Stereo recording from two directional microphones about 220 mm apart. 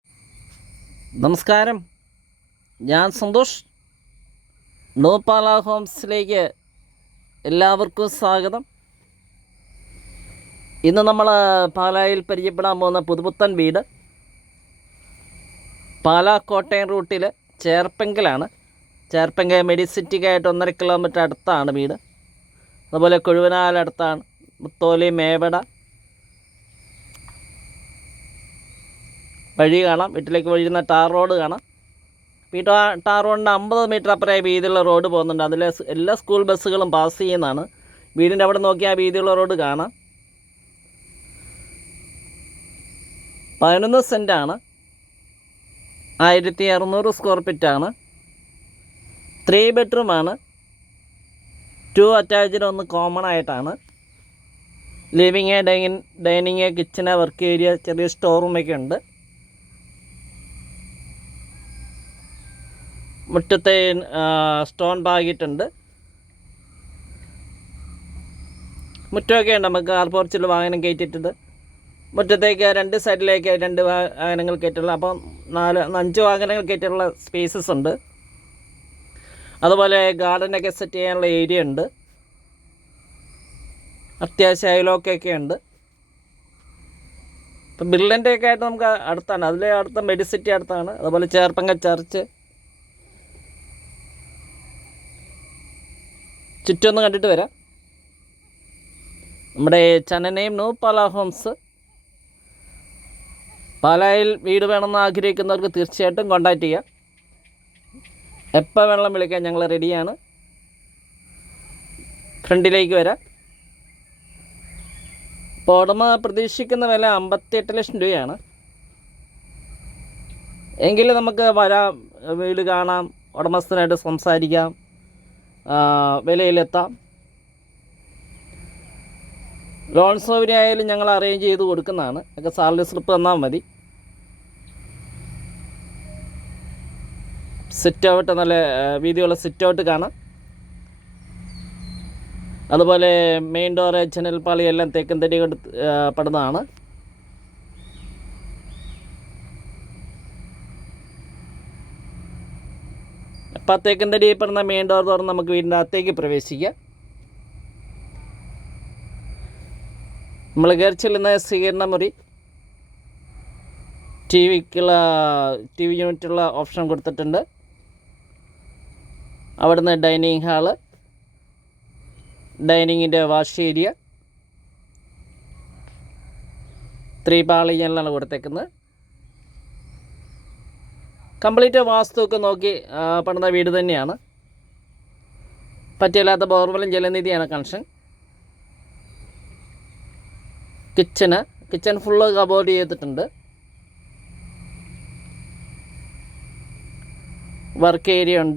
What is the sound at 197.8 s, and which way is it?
Speech, 10° left (ahead or behind).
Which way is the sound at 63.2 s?
5° left (ahead or behind).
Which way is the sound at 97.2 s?
20° left (ahead or behind).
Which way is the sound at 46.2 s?
5° left (ahead or behind).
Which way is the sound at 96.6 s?
5° left (ahead or behind).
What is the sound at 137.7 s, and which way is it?
A man's voice, 10° left (ahead or behind).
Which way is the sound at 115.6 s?
20° left (ahead or behind).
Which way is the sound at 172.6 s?
10° left (ahead or behind).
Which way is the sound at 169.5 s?
10° left (ahead or behind).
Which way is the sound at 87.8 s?
5° left (ahead or behind).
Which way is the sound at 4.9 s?
25° right (ahead or behind).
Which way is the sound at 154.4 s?
10° left (ahead or behind).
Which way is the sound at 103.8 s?
Centre (ahead or behind).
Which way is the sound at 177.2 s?
10° left (ahead or behind).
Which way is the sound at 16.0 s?
5° right (ahead or behind).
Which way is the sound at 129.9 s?
20° left (ahead or behind).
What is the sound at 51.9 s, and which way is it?
Speech, 10° left (ahead or behind).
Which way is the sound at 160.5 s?
10° left (ahead or behind).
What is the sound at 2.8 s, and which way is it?
Speech, 30° right (ahead or behind).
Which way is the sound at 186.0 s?
10° left (ahead or behind).